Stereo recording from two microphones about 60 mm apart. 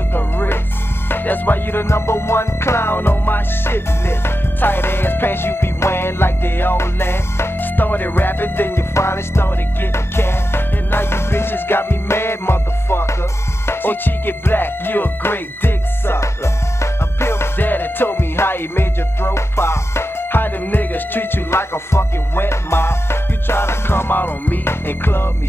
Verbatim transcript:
the wrist. That's why you the number one clown on my shit list. Tight ass pants you be wearing like they all that. Started rapping, then you finally started getting cat. And now you bitches got me mad, motherfucker. Oh, cheeky black, you a great dick sucker. A pimp daddy told me how he made your throat pop. How them niggas treat you like a fucking wet mop. You try to come out on me and club me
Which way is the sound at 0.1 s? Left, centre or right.
Left.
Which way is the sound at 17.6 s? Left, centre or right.
Left.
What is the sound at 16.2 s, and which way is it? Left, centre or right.
Music, left.